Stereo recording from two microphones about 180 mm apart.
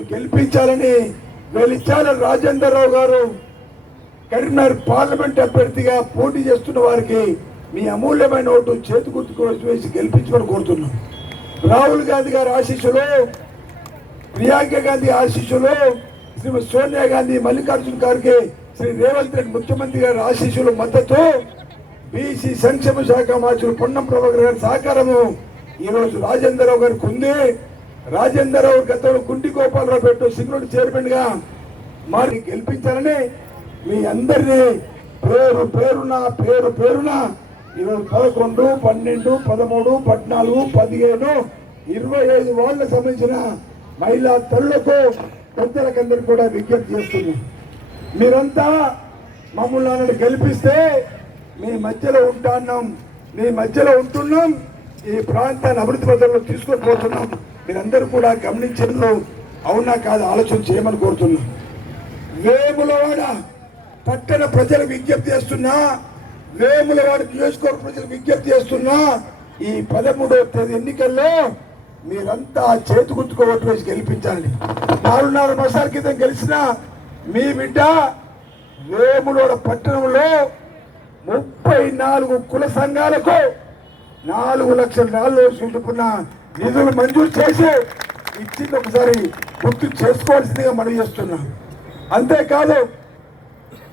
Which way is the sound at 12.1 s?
35° left (ahead or behind).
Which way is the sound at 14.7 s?
10° left (ahead or behind).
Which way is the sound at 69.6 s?
60° left (ahead or behind).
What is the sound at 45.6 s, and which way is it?
Speech, 45° right (ahead or behind).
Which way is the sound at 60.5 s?
30° left (ahead or behind).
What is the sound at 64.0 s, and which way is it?
Music, 75° left (ahead or behind).